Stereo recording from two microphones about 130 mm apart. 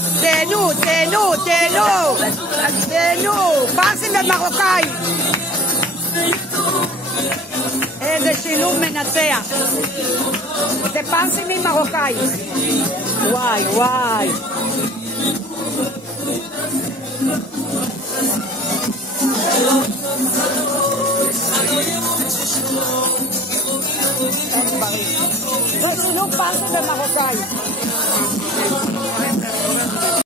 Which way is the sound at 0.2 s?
Centre (ahead or behind).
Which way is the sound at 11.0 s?
20° left (ahead or behind).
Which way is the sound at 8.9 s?
5° left (ahead or behind).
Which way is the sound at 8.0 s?
10° left (ahead or behind).